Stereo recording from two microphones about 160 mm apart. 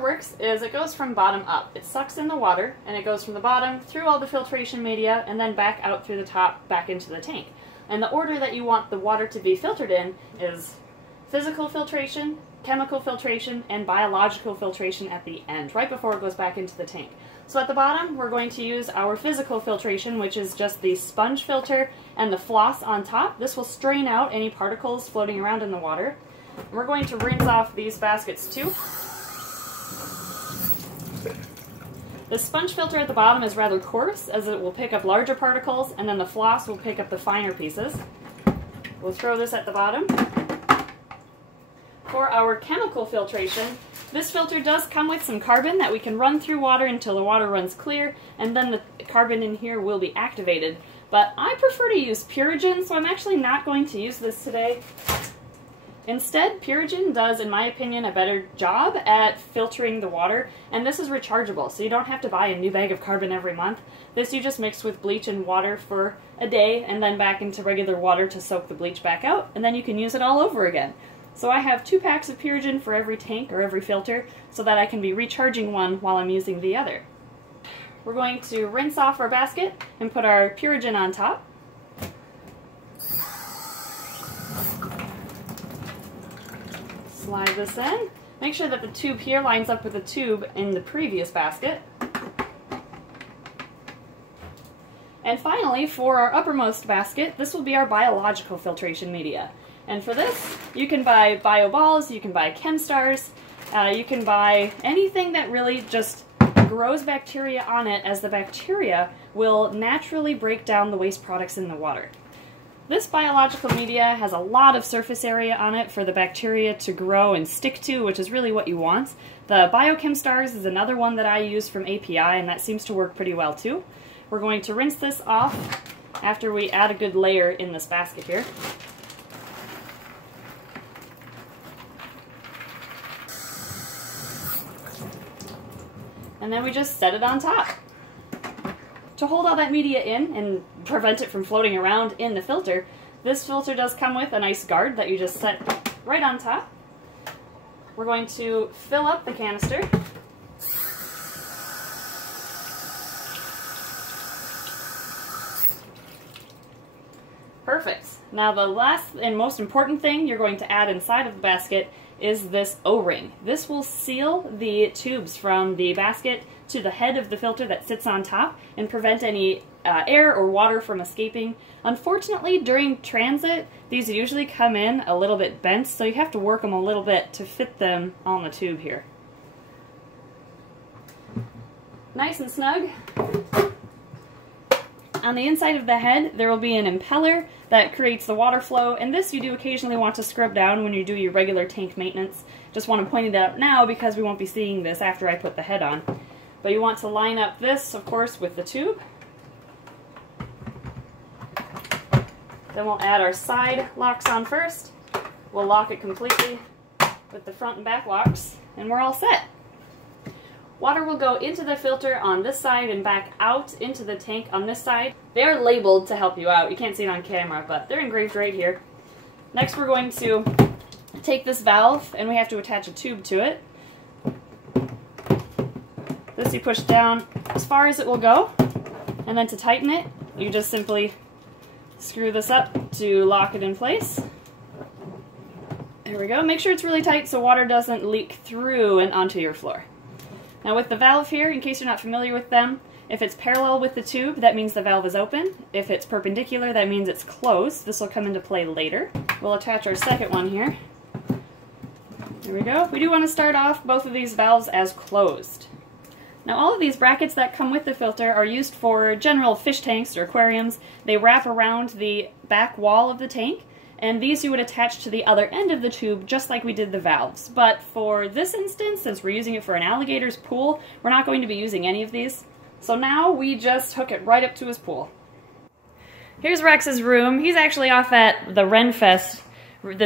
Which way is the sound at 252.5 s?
40° right (ahead or behind).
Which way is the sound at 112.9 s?
35° right (ahead or behind).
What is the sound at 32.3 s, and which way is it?
Speech, 30° right (ahead or behind).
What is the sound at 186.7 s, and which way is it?
Speech, 40° right (ahead or behind).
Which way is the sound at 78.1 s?
35° right (ahead or behind).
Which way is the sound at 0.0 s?
25° right (ahead or behind).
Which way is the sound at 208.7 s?
45° right (ahead or behind).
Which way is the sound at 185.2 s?
40° right (ahead or behind).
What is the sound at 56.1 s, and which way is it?
A woman's voice, 40° right (ahead or behind).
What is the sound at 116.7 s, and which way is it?
A woman's voice, 45° right (ahead or behind).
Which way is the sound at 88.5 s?
25° right (ahead or behind).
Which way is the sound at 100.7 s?
45° right (ahead or behind).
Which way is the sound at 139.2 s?
40° right (ahead or behind).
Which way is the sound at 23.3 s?
30° right (ahead or behind).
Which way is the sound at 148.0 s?
35° right (ahead or behind).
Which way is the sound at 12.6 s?
30° right (ahead or behind).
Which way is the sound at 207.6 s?
35° right (ahead or behind).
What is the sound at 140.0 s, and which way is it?
Speech, 35° right (ahead or behind).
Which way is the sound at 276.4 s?
5° right (ahead or behind).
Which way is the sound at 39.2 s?
25° right (ahead or behind).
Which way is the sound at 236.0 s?
40° right (ahead or behind).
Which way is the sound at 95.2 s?
40° right (ahead or behind).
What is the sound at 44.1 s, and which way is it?
Speech, 35° right (ahead or behind).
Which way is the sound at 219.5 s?
30° right (ahead or behind).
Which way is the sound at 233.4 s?
40° right (ahead or behind).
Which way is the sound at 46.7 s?
35° right (ahead or behind).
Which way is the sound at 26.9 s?
20° right (ahead or behind).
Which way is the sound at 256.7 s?
40° right (ahead or behind).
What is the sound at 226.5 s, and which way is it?
A woman's voice, 25° right (ahead or behind).